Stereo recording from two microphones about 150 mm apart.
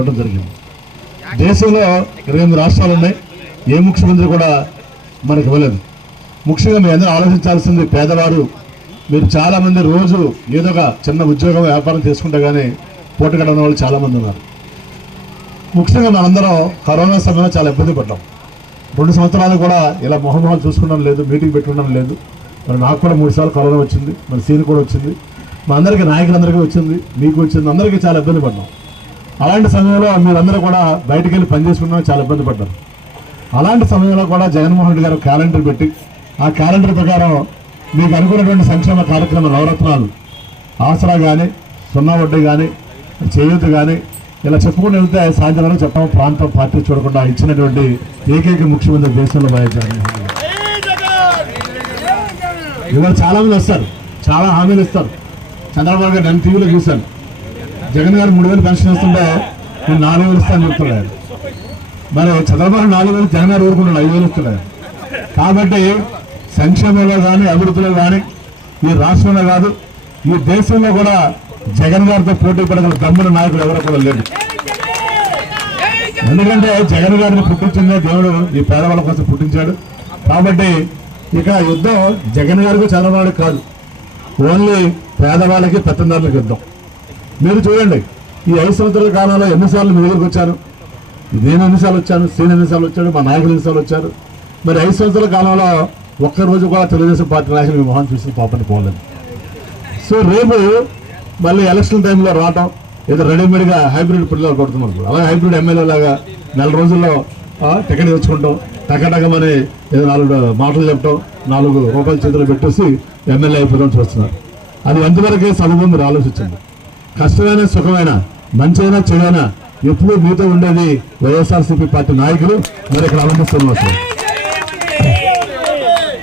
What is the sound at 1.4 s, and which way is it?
A man's voice, 80° right.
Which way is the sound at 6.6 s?
70° right (ahead or behind).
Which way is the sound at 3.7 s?
75° right (ahead or behind).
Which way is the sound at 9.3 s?
90° right.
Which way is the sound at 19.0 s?
90° right.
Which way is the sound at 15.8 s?
90° right.